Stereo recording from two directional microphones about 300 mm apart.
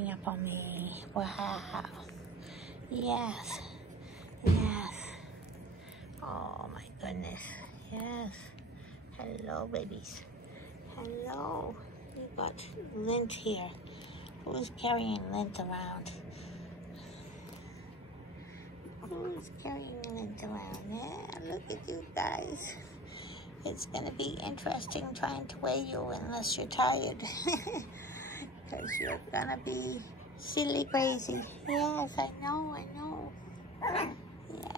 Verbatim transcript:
Up on me. Wow. Yes. Yes. Oh my goodness. Yes. Hello, babies. Hello. We got Lint here. Who's carrying Lint around? Who's carrying Lint around? Yeah, look at you guys. It's gonna be interesting trying to weigh you unless you're tired. Because you're gonna be silly crazy. Yes, I know, I know. Yeah.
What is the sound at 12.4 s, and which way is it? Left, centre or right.
Speech, centre.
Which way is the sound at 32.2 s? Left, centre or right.
Centre.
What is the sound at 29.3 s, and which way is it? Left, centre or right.
Speech, centre.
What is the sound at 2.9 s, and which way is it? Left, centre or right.
Speech, centre.